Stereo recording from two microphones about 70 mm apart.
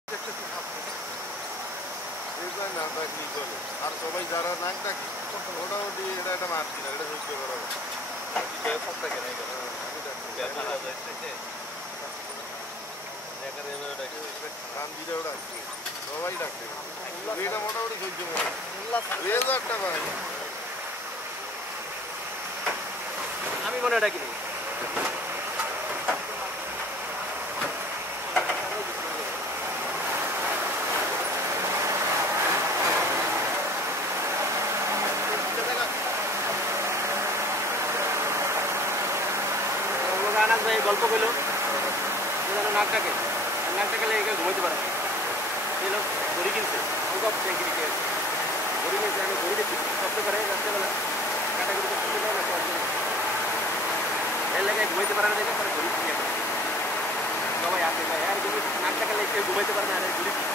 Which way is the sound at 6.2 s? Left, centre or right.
Left.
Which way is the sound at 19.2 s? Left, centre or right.
Left.